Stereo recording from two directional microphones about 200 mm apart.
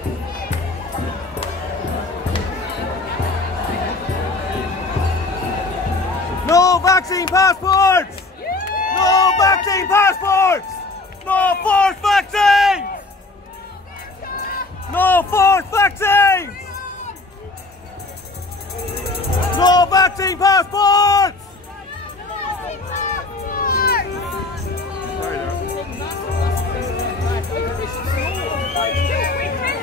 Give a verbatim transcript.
No vaccine passports! No vaccine passports! No forced vaccines! No forced vaccines! No vaccine passports!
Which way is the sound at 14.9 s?
10° left (ahead or behind).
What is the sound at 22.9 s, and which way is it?
Music, 40° left (ahead or behind).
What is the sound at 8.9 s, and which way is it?
Run, 20° left (ahead or behind).